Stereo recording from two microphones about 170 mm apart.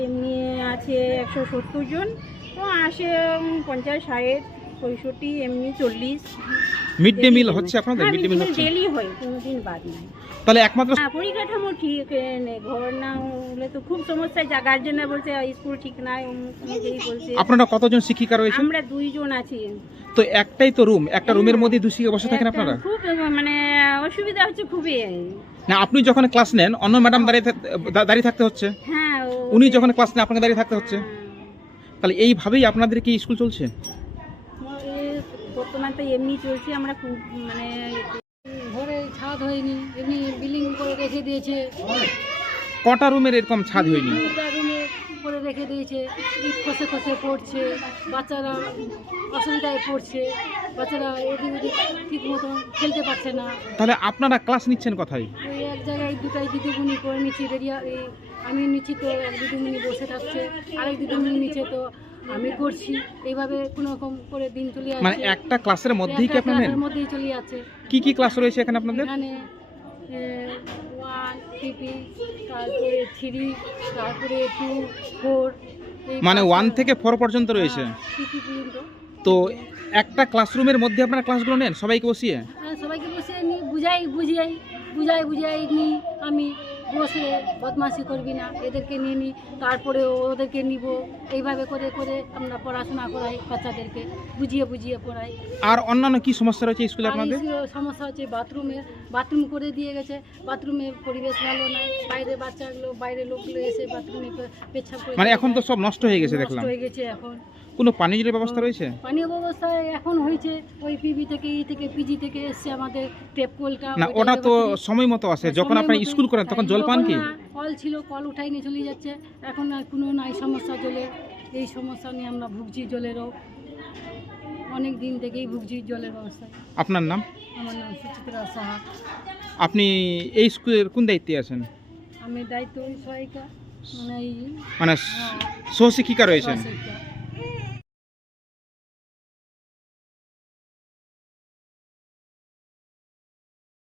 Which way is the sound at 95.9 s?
5° left (ahead or behind).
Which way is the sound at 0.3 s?
10° left (ahead or behind).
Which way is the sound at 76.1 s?
Centre (ahead or behind).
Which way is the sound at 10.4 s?
Centre (ahead or behind).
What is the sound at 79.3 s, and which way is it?
A woman's voice, centre (ahead or behind).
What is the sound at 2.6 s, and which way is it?
A woman's voice, 10° left (ahead or behind).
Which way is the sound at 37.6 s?
10° left (ahead or behind).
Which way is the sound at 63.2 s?
10° left (ahead or behind).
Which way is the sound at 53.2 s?
5° left (ahead or behind).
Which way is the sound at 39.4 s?
30° left (ahead or behind).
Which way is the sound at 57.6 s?
5° left (ahead or behind).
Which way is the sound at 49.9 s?
10° left (ahead or behind).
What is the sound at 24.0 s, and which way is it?
A woman's voice, 5° left (ahead or behind).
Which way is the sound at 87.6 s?
10° left (ahead or behind).